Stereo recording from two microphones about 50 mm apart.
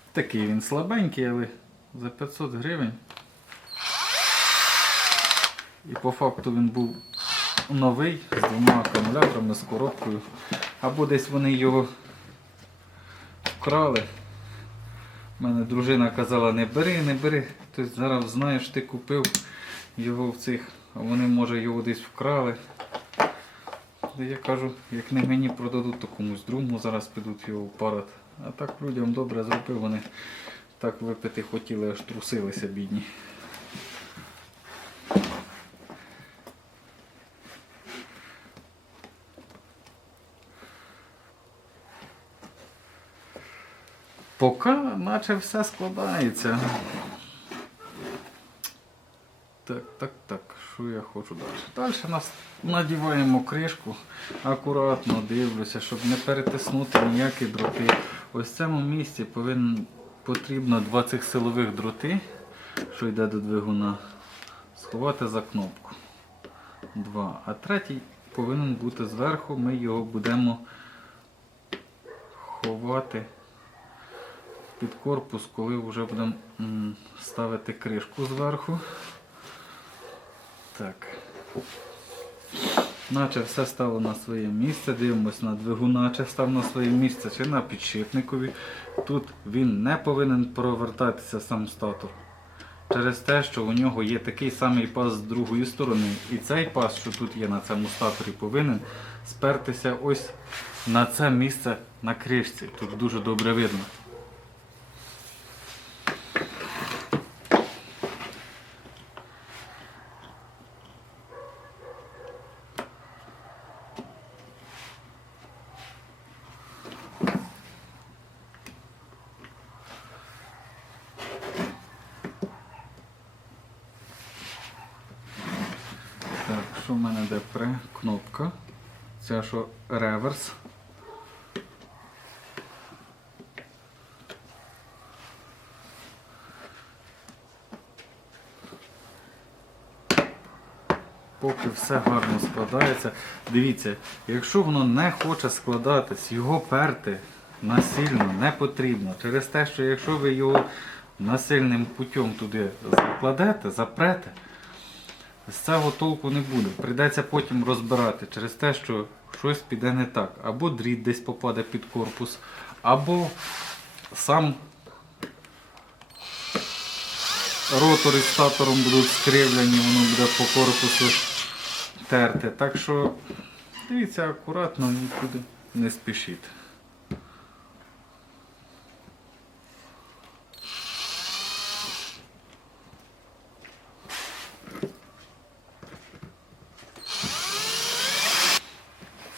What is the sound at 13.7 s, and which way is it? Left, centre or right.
Speech, centre.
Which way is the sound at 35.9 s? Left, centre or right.
Centre.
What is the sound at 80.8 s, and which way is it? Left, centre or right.
Speech, right.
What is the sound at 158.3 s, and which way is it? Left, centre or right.
Speech, right.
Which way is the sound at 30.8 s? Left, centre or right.
Centre.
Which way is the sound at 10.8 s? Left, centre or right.
Centre.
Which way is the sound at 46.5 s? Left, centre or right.
Centre.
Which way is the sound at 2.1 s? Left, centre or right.
Right.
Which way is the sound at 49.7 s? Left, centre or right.
Right.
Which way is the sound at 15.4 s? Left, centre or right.
Centre.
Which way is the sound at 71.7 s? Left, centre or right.
Centre.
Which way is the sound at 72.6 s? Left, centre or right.
Centre.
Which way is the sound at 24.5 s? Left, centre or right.
Right.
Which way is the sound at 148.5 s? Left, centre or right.
Right.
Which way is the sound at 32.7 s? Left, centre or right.
Right.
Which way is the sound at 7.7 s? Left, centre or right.
Right.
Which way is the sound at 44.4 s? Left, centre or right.
Right.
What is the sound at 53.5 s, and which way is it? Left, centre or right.
Speech, right.